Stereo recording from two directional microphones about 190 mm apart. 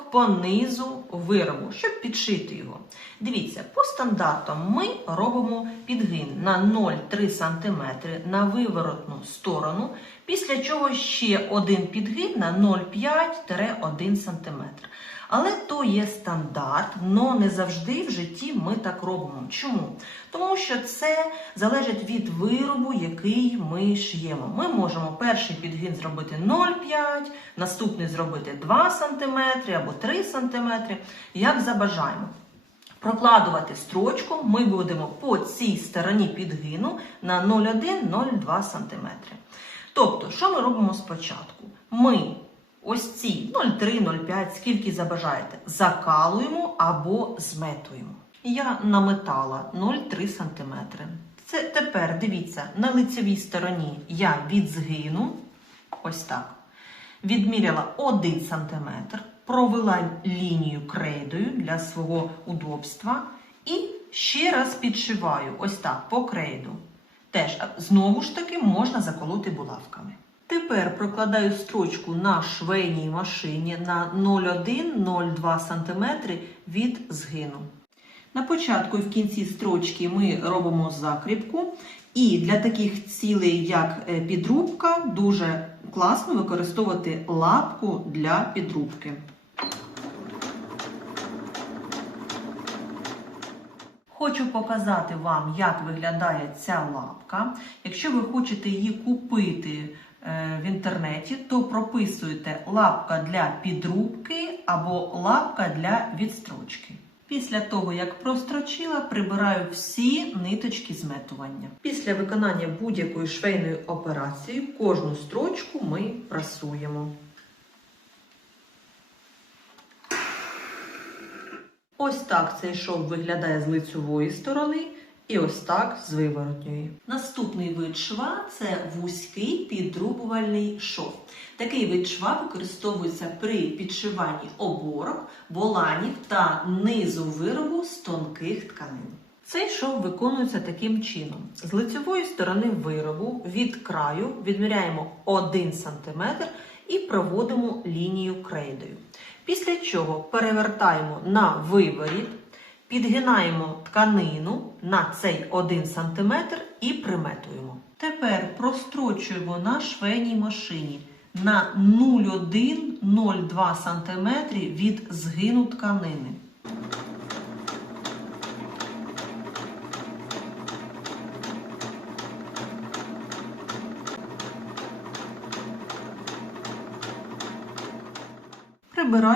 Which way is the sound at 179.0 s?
10° left (ahead or behind).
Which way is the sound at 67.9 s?
5° left (ahead or behind).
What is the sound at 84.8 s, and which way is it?
Speech, 5° left (ahead or behind).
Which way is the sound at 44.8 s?
10° left (ahead or behind).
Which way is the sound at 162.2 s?
Centre (ahead or behind).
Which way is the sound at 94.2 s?
10° left (ahead or behind).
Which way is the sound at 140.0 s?
10° left (ahead or behind).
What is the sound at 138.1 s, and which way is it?
Speech, 5° left (ahead or behind).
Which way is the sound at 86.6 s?
10° left (ahead or behind).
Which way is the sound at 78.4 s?
5° left (ahead or behind).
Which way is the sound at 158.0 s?
5° left (ahead or behind).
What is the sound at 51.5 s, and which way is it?
A woman's voice, 10° left (ahead or behind).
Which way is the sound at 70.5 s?
5° left (ahead or behind).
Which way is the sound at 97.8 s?
10° left (ahead or behind).